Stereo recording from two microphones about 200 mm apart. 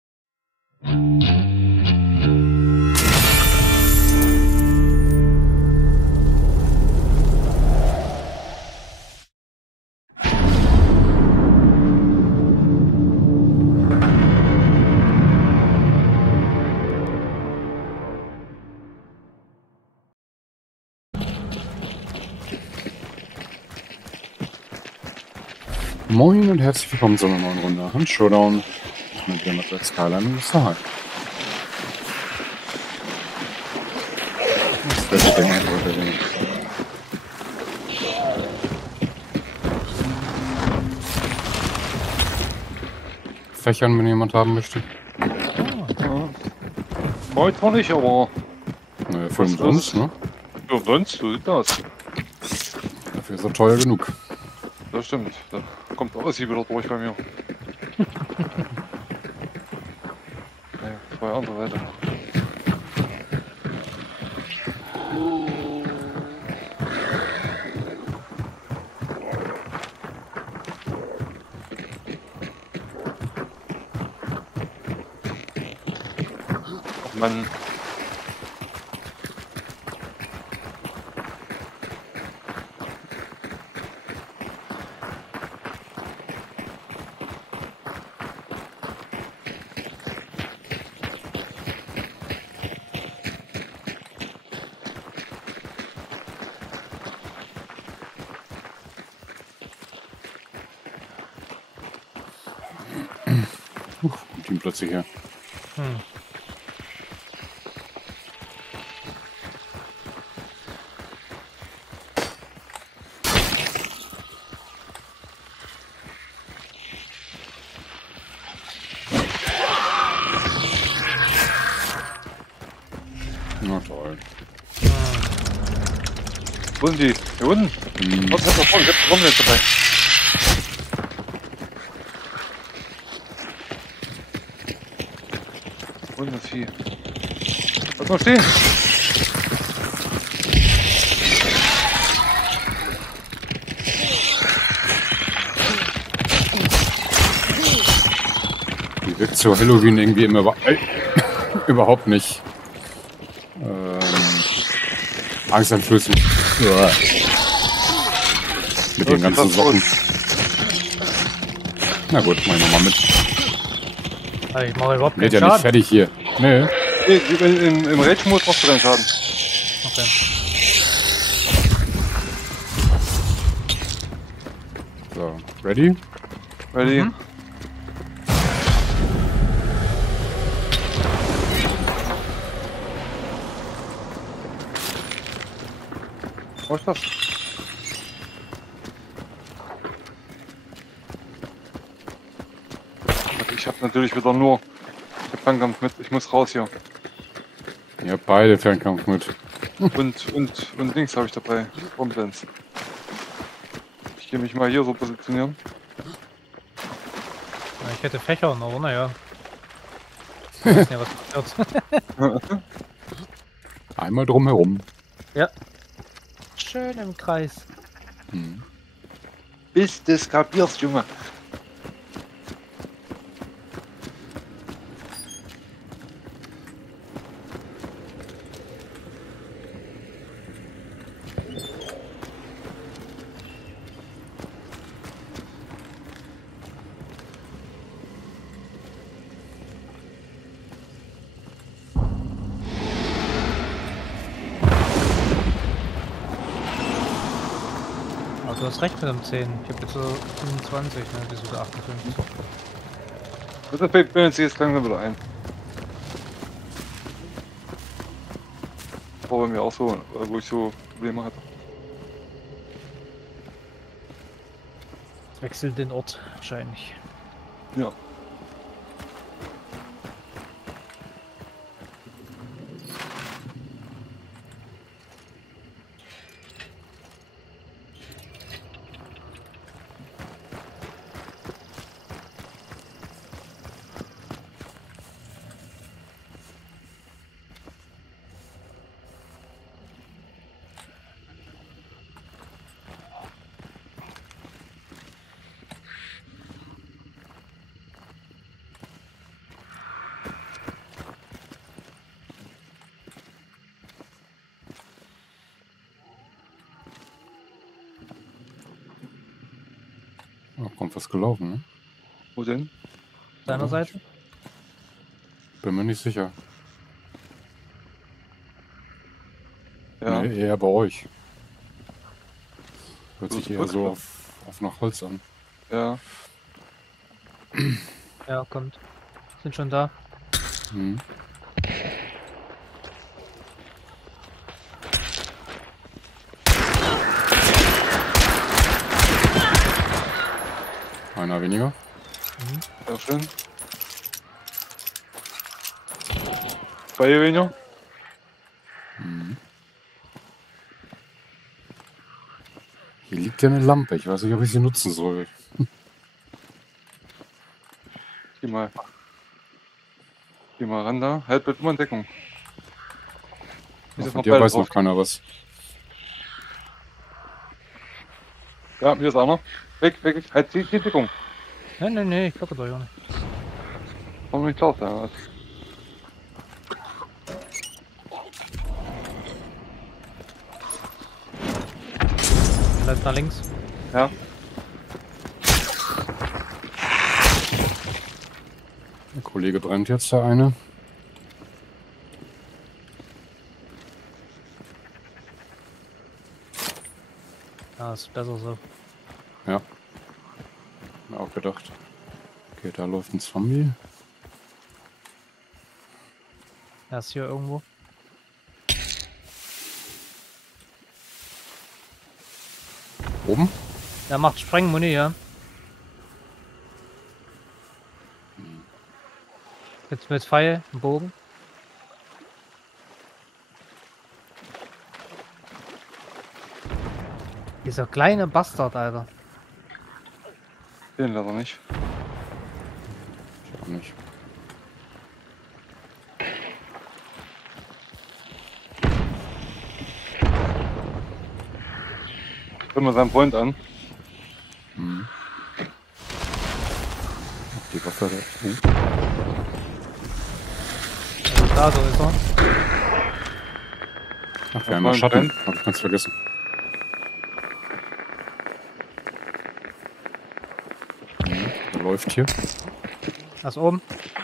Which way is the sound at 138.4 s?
15° right (ahead or behind).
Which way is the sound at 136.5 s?
25° right (ahead or behind).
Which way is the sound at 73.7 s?
40° right (ahead or behind).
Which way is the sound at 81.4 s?
55° right (ahead or behind).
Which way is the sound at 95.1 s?
55° right (ahead or behind).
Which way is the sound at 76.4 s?
20° right (ahead or behind).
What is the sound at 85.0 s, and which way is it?
Run, 15° left (ahead or behind).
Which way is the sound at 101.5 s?
30° left (ahead or behind).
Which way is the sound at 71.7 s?
55° right (ahead or behind).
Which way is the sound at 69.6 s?
Centre (ahead or behind).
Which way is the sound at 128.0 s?
5° left (ahead or behind).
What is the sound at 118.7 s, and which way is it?
Music, centre (ahead or behind).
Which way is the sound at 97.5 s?
Centre (ahead or behind).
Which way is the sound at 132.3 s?
60° right (ahead or behind).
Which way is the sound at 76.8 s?
Centre (ahead or behind).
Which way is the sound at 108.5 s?
5° left (ahead or behind).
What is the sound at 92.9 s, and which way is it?
Clip-clop, 35° right (ahead or behind).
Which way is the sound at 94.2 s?
30° right (ahead or behind).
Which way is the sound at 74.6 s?
Centre (ahead or behind).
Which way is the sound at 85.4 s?
Centre (ahead or behind).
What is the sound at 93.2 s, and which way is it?
Clip-clop, 50° right (ahead or behind).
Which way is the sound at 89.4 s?
50° right (ahead or behind).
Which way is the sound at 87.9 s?
Centre (ahead or behind).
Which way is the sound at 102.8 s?
Centre (ahead or behind).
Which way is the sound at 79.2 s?
60° right (ahead or behind).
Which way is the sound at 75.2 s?
55° left (ahead or behind).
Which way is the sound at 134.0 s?
55° right (ahead or behind).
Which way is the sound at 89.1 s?
40° right (ahead or behind).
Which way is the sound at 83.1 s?
55° left (ahead or behind).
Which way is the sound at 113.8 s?
25° right (ahead or behind).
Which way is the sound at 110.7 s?
Centre (ahead or behind).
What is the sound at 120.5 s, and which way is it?
Music, 30° right (ahead or behind).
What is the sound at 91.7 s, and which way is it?
Run, 50° right (ahead or behind).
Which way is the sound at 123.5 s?
Centre (ahead or behind).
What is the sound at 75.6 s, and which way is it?
Beatboxing, 30° left (ahead or behind).